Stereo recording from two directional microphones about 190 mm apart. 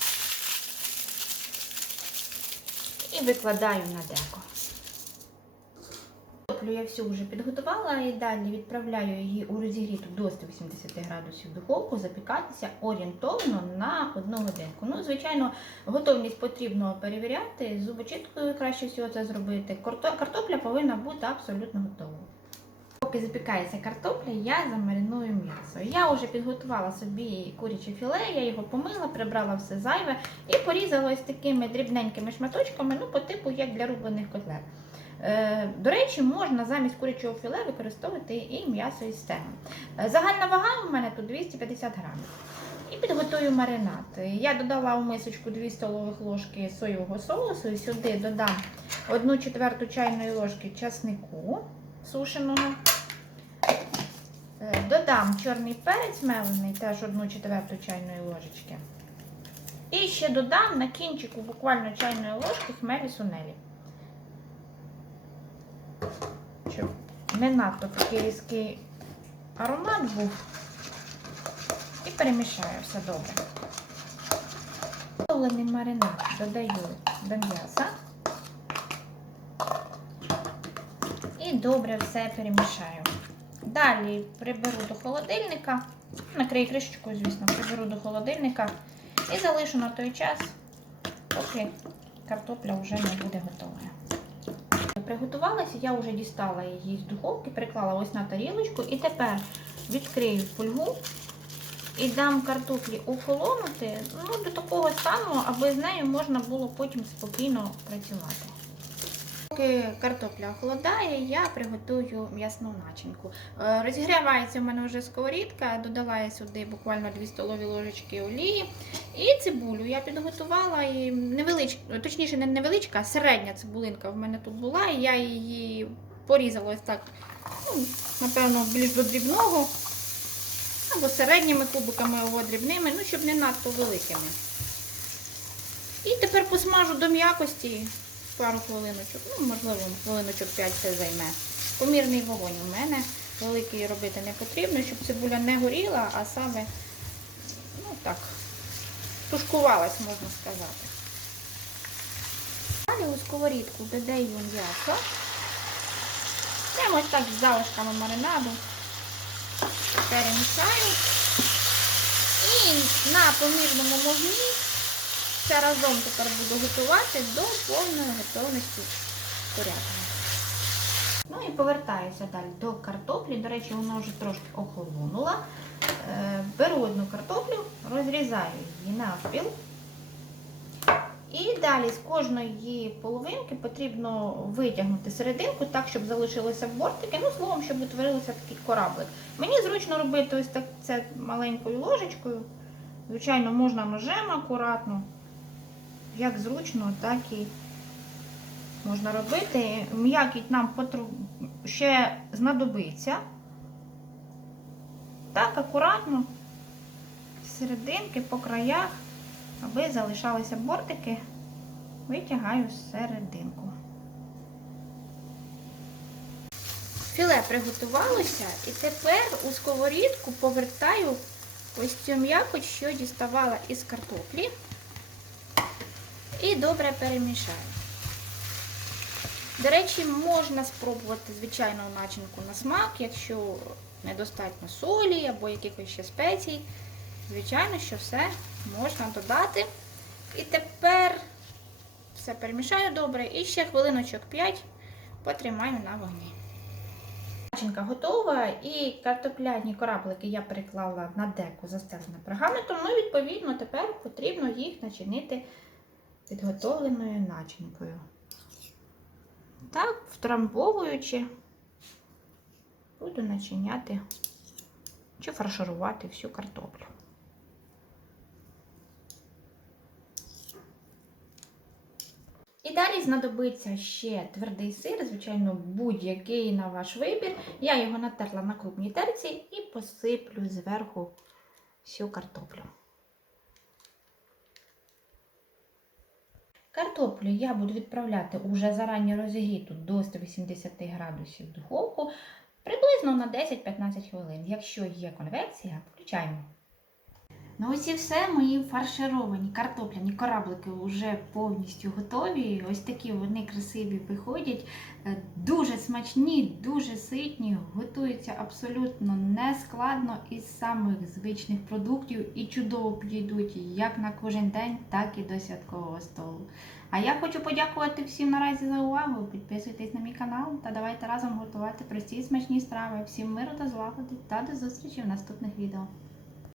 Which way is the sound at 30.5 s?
5° right (ahead or behind).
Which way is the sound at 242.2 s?
60° right (ahead or behind).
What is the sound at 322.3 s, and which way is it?
A woman's voice, 5° right (ahead or behind).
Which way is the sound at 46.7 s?
10° right (ahead or behind).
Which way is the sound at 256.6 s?
25° right (ahead or behind).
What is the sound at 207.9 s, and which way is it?
A woman's voice, 5° right (ahead or behind).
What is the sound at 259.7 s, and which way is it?
A woman's voice, 5° right (ahead or behind).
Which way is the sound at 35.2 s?
5° right (ahead or behind).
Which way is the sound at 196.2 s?
15° right (ahead or behind).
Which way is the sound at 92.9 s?
10° right (ahead or behind).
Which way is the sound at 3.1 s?
Centre (ahead or behind).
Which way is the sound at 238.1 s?
60° right (ahead or behind).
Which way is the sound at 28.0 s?
10° right (ahead or behind).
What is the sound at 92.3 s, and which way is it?
Speech, centre (ahead or behind).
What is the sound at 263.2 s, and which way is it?
A woman's voice, 15° right (ahead or behind).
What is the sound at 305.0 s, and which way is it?
A woman's voice, 5° right (ahead or behind).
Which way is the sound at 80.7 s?
5° right (ahead or behind).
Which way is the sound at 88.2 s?
Centre (ahead or behind).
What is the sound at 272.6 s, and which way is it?
A woman's voice, 10° right (ahead or behind).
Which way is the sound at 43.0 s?
5° right (ahead or behind).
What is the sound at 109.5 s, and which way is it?
A woman's voice, 55° right (ahead or behind).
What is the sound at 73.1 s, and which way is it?
Speech, 5° right (ahead or behind).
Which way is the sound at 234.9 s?
60° right (ahead or behind).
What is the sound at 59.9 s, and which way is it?
A woman's voice, 10° right (ahead or behind).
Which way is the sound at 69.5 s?
10° right (ahead or behind).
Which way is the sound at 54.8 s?
10° right (ahead or behind).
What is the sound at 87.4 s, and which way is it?
Speech, 10° right (ahead or behind).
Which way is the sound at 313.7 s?
Centre (ahead or behind).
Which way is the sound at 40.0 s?
5° right (ahead or behind).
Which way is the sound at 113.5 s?
60° right (ahead or behind).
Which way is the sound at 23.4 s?
10° right (ahead or behind).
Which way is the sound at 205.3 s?
10° right (ahead or behind).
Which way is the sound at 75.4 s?
5° right (ahead or behind).